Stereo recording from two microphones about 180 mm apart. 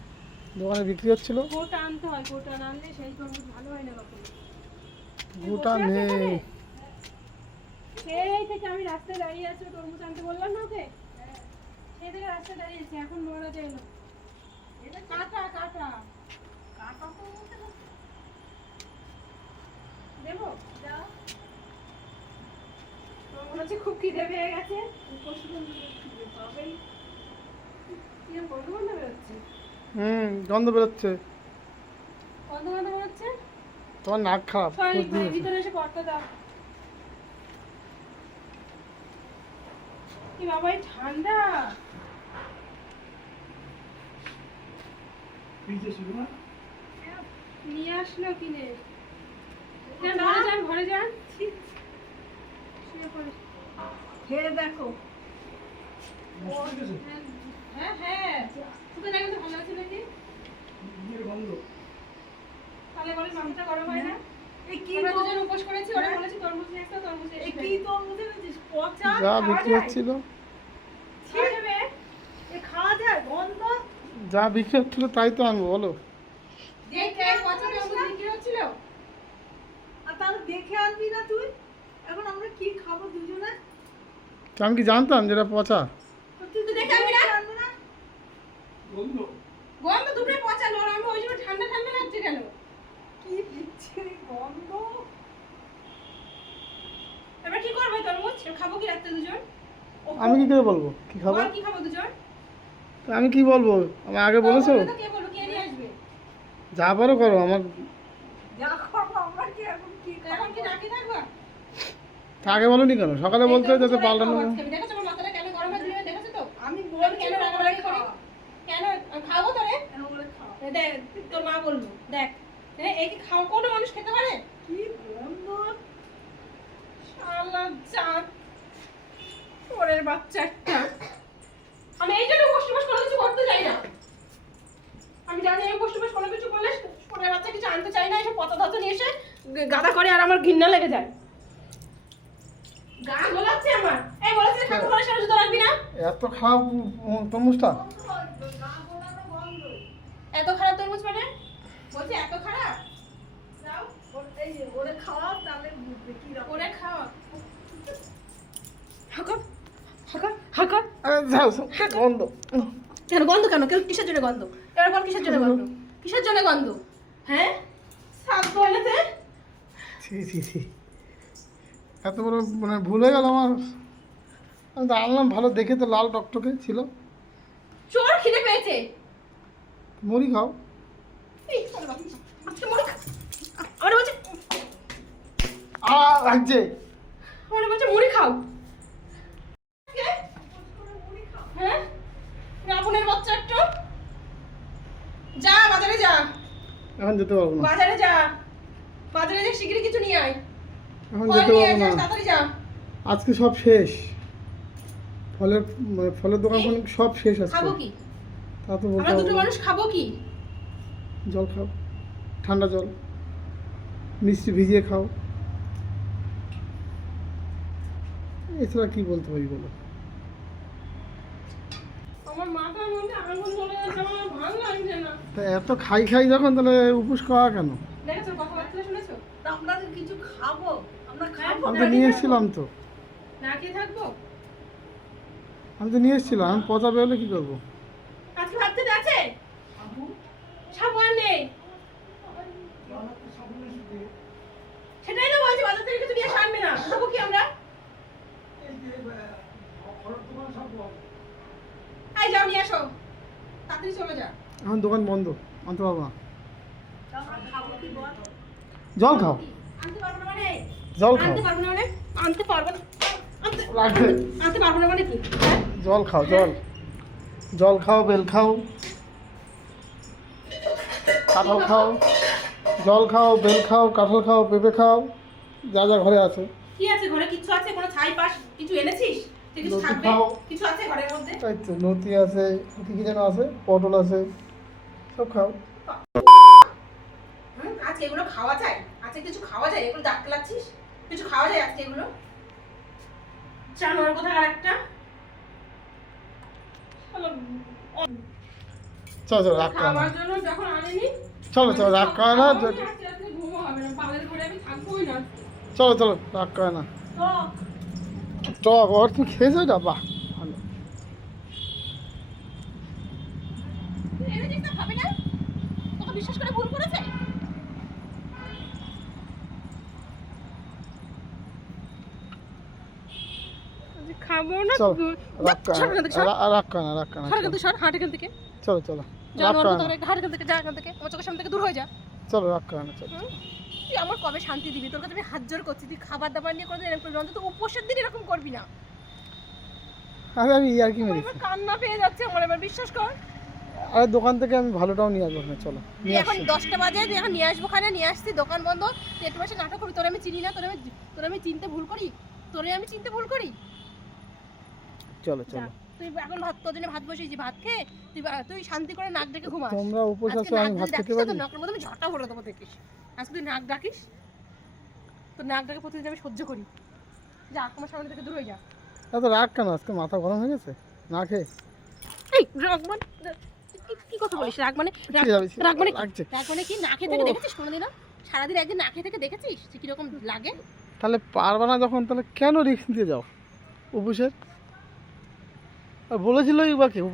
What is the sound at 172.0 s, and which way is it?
A woman's voice, centre (ahead or behind).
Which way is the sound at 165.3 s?
5° right (ahead or behind).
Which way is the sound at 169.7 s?
Centre (ahead or behind).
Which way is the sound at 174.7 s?
5° left (ahead or behind).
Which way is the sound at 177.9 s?
10° left (ahead or behind).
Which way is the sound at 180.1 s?
5° left (ahead or behind).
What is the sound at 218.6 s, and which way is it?
Speech, 20° left (ahead or behind).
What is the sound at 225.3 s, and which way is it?
Speech, 5° left (ahead or behind).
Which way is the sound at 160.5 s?
15° right (ahead or behind).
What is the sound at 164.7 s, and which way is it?
A woman's voice, 10° left (ahead or behind).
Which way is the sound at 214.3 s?
15° left (ahead or behind).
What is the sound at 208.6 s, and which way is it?
Speech, 15° left (ahead or behind).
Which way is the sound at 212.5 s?
10° left (ahead or behind).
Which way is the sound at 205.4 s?
15° left (ahead or behind).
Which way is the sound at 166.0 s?
15° left (ahead or behind).